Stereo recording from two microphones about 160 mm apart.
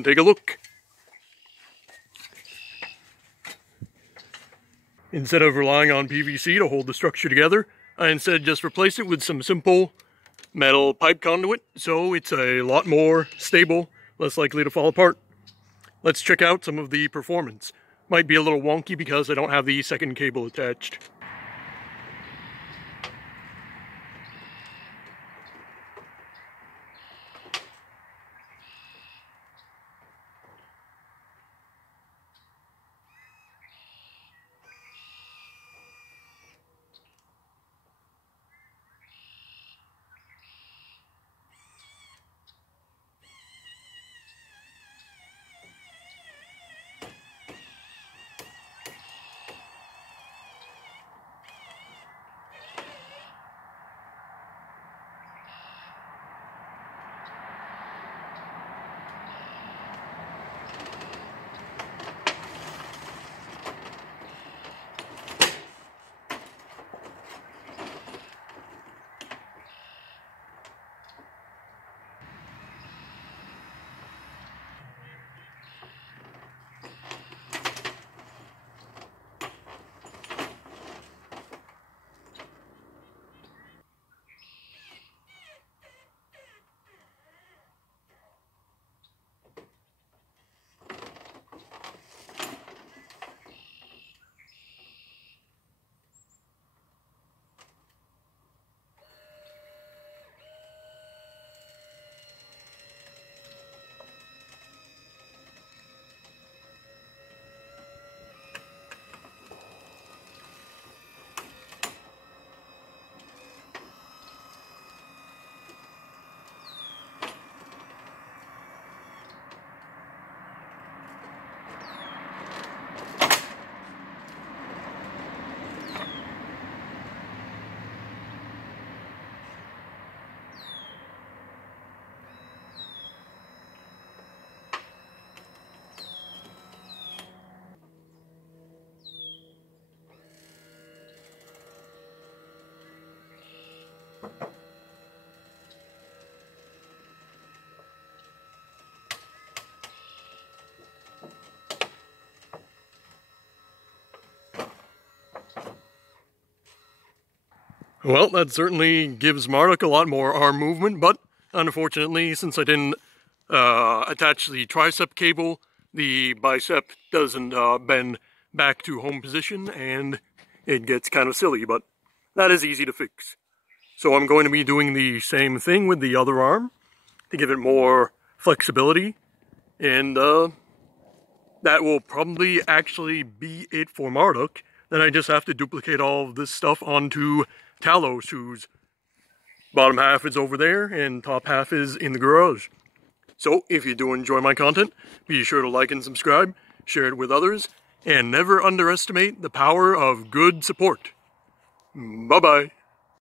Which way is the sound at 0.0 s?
5° right (ahead or behind).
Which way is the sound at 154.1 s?
5° right (ahead or behind).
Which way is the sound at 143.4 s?
65° left (ahead or behind).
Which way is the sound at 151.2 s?
10° right (ahead or behind).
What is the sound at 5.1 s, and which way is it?
Speech, 15° right (ahead or behind).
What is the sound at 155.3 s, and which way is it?
Sliding door, centre (ahead or behind).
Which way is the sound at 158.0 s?
25° right (ahead or behind).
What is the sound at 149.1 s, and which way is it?
Printer, 5° right (ahead or behind).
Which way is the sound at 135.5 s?
Centre (ahead or behind).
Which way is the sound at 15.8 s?
Centre (ahead or behind).